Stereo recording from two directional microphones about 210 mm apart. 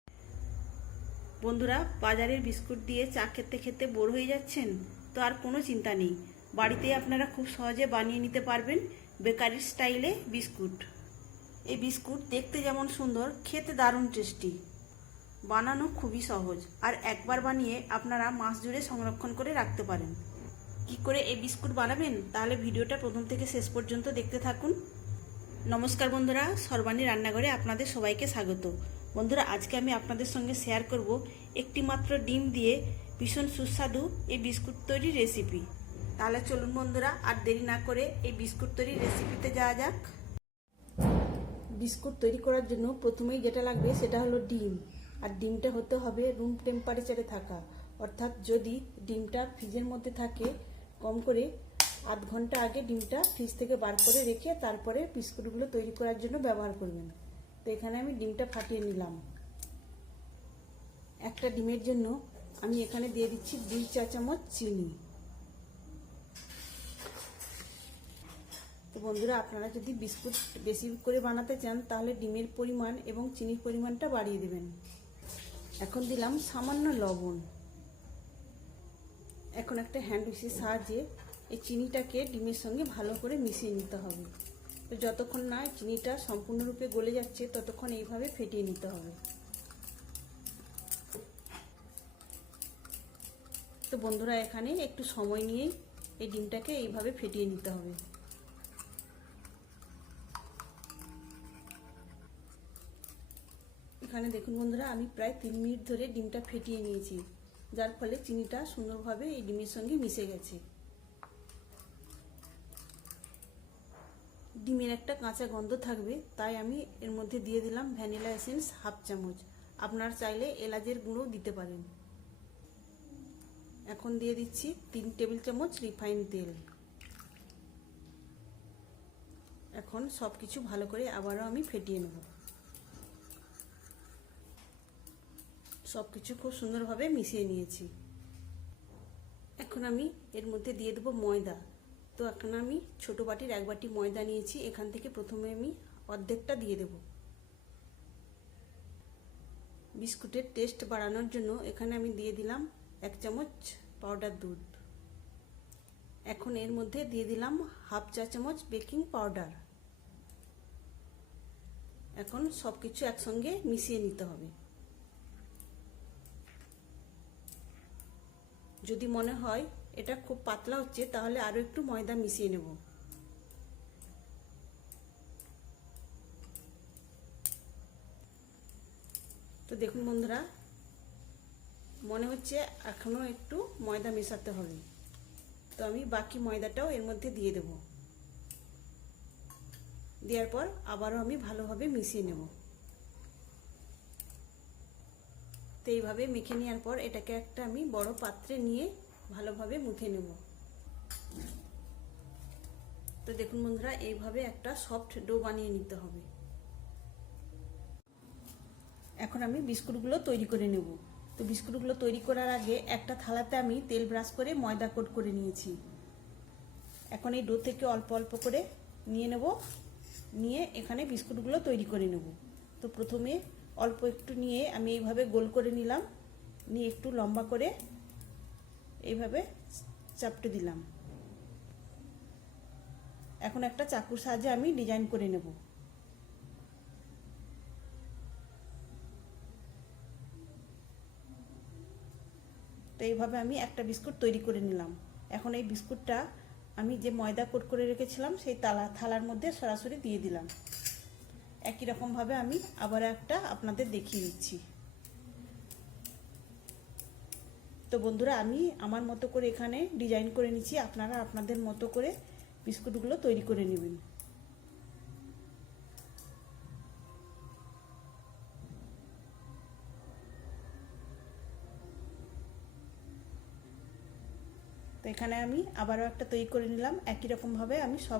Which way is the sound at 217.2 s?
10° left (ahead or behind).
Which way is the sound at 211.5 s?
10° left (ahead or behind).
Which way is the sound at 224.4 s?
15° left (ahead or behind).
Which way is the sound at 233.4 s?
10° left (ahead or behind).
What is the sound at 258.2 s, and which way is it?
A woman's voice, 10° left (ahead or behind).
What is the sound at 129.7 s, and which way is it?
A woman's voice, 25° left (ahead or behind).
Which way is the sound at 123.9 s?
25° left (ahead or behind).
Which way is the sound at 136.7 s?
35° left (ahead or behind).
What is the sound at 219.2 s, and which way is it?
A woman's voice, 10° left (ahead or behind).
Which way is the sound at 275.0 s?
10° left (ahead or behind).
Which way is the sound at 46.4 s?
20° left (ahead or behind).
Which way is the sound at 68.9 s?
25° left (ahead or behind).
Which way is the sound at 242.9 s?
5° left (ahead or behind).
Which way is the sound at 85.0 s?
20° left (ahead or behind).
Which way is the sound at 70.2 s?
25° left (ahead or behind).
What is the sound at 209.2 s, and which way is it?
A woman's voice, 15° left (ahead or behind).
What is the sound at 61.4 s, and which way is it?
Speech, 20° left (ahead or behind).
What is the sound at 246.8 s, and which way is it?
A woman's voice, 10° left (ahead or behind).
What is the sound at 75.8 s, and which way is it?
Speech, 25° left (ahead or behind).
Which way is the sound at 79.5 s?
20° left (ahead or behind).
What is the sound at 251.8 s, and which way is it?
A woman's voice, 15° left (ahead or behind).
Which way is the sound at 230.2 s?
10° left (ahead or behind).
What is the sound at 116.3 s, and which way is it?
A woman's voice, 20° left (ahead or behind).